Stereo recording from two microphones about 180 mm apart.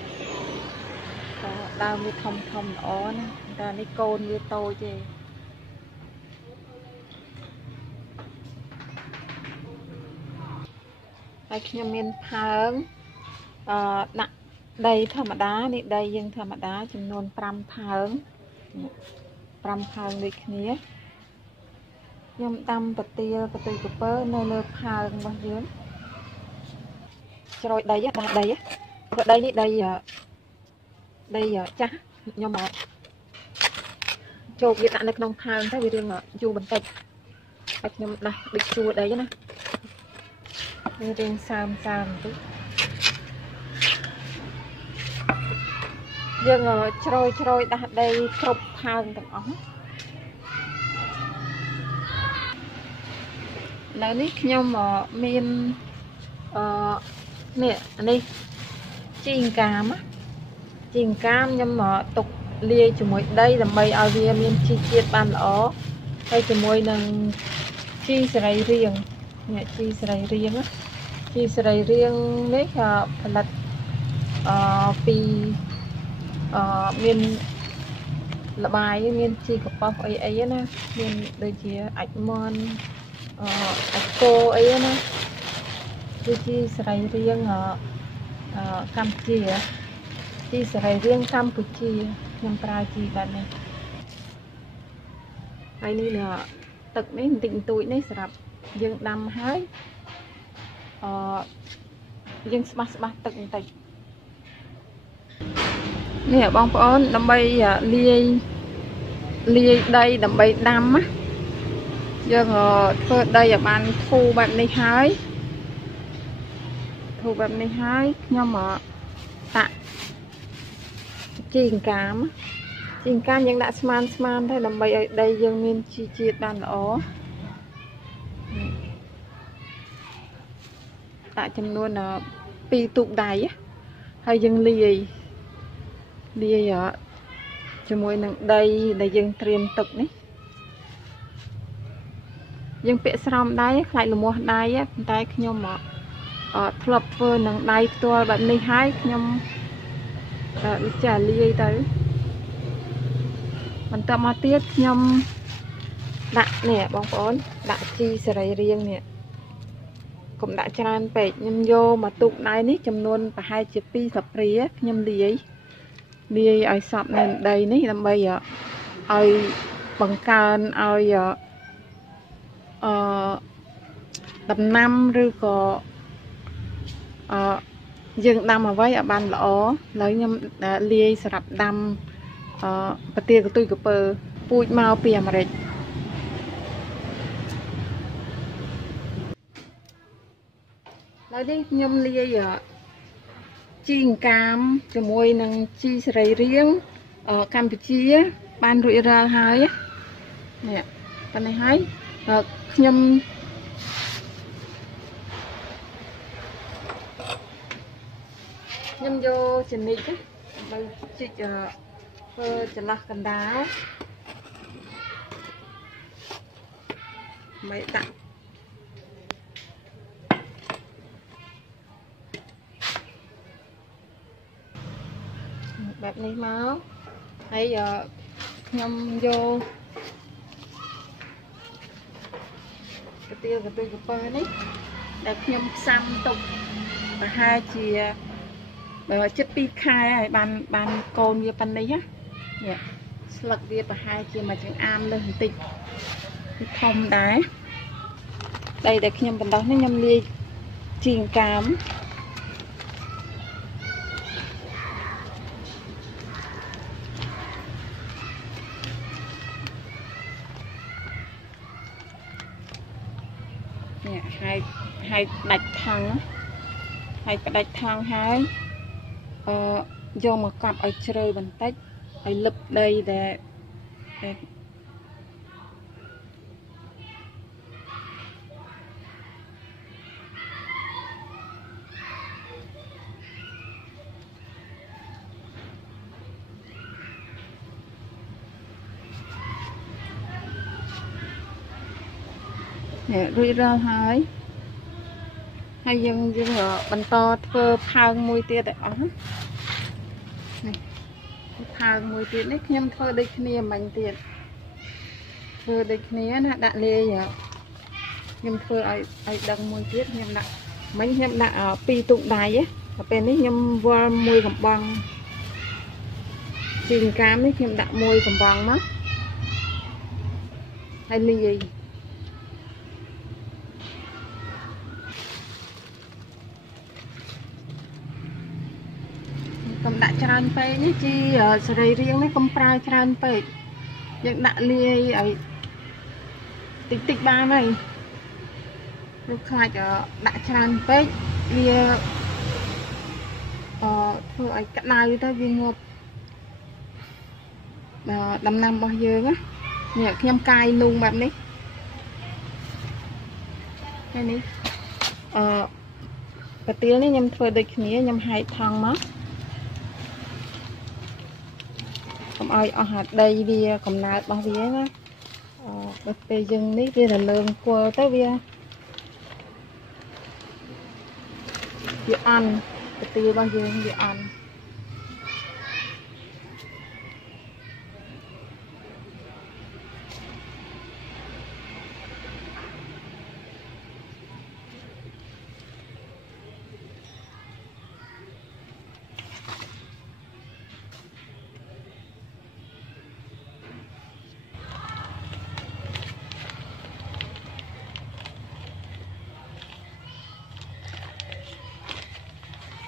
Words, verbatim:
đào với thầm thầm ó nè ta đi côn với tôi chứ đây khi mình thắng đặt đây thầm đá đi đây nhưng thầm đá chừng luôn pram thắng pram thắng đi kia nhâm tâm bật tia bật tia của bơ nơi lơ thắng bao nhiêu rồi đây á đây á ở đây đi đây giờ đây giờ chắc nhưng mà chụp việc đặt nông thang thấy việc là chu bình tĩnh nhưng đây bị chua đấy nè đi trên sam sam tí nhưng mà trôi trôi đặt đây chụp thang tầng ống là nít nhưng mà miền nè đây chiên cam á chiên cam nhưng mà tục lia cho mỗi đây là mây ao viên miền chi chiết ban ó đây cho mỗi lần chi sợi riêng nhẹ chi sợi riêng á chi sợi riêng đấy là lật pi miền là bài miền chi của bao ấy ấy nè miền đời chia ảnh mon ảnh cô ấy nè chi chi sợi riêng ở Campuchia chi sợi riêng Campuchia nhằm pra chi bạn này đây này là tật mấy tình tuổi này sập dương đâm hái dương smart smart tật tật nè bông phun đâm bay lia lia đây đâm bay đâm á dương ở đây ở bàn thu bạn này hái thu bạn này hái nhưng mà tạ chiên cám chiên camยังដាក់ស្មានស្មានដែរដើម្បីឲ្យដីយើងមានជីជាតិបានល្អដាក់ចំនួនពីរទូកដៃហើយយើងលាយលាយជាមួយនឹងដីដែលយើងត្រៀមទុកនេះយើងពាក់ស្រោមដៃខ្លាចលមាស់ដៃប៉ុន្តែខ្ញុំធ្លាប់ធ្វើនឹងដៃផ្ទាល់បែបនេះហើយខ្ញុំចាលាយទៅបន្ទាប់មកទៀតខ្ញុំដាក់នេះបងប្អូនដាក់ជីសរីរាង្គនេះកុំដាក់ច្រើនពេកខ្ញុំយកមកទុកដៃនេះចំនួនប្រហែលជាពីរស្លាបព្រាខ្ញុំលាយលាយឲ្យសព្វនៅដីនេះដើម្បីឲ្យបង្កើនឲ្យអឺដំណាំឬក៏អឺយើងដាំអ្វីឲ្យបានល្អឥឡូវខ្ញុំលាយសម្រាប់ដាំអឺប្រទាលកទុយកពើពូជមកពីអាមេរិកឥឡូវនេះខ្ញុំលាយជីកាមជាមួយនឹងជីសរីរាង្គកម្ពុជាបានរួចរាល់ហើយនេះប៉ុណ្ណេះហើយខ្ញុំខ្ញុំយកចនិចដើម្បីជីកធ្វើចន្លោះកណ្ដាលមិនដាក់ แบบนี้máu bây giờ ngâm vô cái tiêu cái tiêu cái pơ đấy đặt ngâm xăm tục và hai chia bởi vì chất pi khai này bàn bàn cồn như pan đấy á nè sặc đi và hai chia mà chẳng am lên tịt cái thông đá đây để ngâm phần đó nó ngâm ly chiên cám nè hai hai đạch thăng hai đạch thăng hai ờ, vô một cặp ở chơi bằng tách ở lấp đây để, để nè rui ra hai hay dân dân ở bánh to thơ phang mùi tiết đấy ó này phang mùi tiết đấy nhâm thơ địch nia bánh tiết thơ địch nia nè đạn lê nhở nhâm thơ ai ai đăng mùi tiết nhâm đạn mấy nhâm đạn ở pi tụng đài ấy ở bên đấy nhâm qua mùi cầm băng chìm cám đấy nhâm đạn mùi cầm băng mất hay ly gì cầm đại tràn pe nhé chi ở sợi riêng đấy cầm prai tràn pe những đại lia ấy tịch tịch ba này lúc khai cho đại tràn pe lia ờ thôi ấy cắt nào như thế viên ngọc đầm nằm bao giờ á nhẹ khi em cay luôn bạn đấy cái này ờ cái tiếng này nhâm thôi địch này nhâm hai thằng mắt không ai ở hạt đây vì còn nào bao vía đó bật tê dừng đấy vì là lương qua tới vì vì ăn từ bao giờ vì ăn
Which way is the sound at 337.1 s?
45° left (ahead or behind).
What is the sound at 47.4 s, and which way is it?
A woman's voice, 10° right (ahead or behind).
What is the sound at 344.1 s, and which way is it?
Speech, 60° left (ahead or behind).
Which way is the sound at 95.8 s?
5° right (ahead or behind).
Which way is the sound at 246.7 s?
65° left (ahead or behind).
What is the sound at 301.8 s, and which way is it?
Speech, 70° left (ahead or behind).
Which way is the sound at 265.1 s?
35° left (ahead or behind).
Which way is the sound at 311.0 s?
55° left (ahead or behind).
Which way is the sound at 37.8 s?
5° right (ahead or behind).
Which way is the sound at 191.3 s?
50° left (ahead or behind).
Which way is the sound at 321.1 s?
60° left (ahead or behind).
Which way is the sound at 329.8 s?
60° left (ahead or behind).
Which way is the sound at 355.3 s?
45° left (ahead or behind).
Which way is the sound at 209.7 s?
65° left (ahead or behind).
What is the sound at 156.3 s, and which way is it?
A woman's voice, 10° right (ahead or behind).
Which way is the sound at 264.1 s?
50° left (ahead or behind).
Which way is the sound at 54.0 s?
10° right (ahead or behind).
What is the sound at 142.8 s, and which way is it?
A woman's voice, 5° right (ahead or behind).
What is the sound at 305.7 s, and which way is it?
Speech, 65° left (ahead or behind).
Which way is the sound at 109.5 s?
5° left (ahead or behind).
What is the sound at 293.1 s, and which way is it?
Speech, 45° left (ahead or behind).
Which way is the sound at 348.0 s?
50° left (ahead or behind).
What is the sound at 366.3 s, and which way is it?
Speech, 50° left (ahead or behind).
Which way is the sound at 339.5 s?
60° left (ahead or behind).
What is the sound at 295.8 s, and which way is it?
A woman's voice, 40° left (ahead or behind).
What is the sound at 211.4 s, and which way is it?
Speech, 65° left (ahead or behind).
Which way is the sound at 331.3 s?
55° left (ahead or behind).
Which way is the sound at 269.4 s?
40° left (ahead or behind).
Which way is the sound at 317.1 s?
50° left (ahead or behind).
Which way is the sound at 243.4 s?
40° left (ahead or behind).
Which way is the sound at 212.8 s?
50° left (ahead or behind).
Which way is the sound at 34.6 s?
10° right (ahead or behind).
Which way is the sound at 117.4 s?
10° right (ahead or behind).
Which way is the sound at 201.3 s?
65° left (ahead or behind).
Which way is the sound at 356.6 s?
35° left (ahead or behind).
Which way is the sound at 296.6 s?
20° left (ahead or behind).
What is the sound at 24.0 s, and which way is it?
Speech, 10° right (ahead or behind).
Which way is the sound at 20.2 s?
10° right (ahead or behind).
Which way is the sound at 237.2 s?
55° left (ahead or behind).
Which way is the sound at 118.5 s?
5° right (ahead or behind).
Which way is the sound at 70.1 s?
5° right (ahead or behind).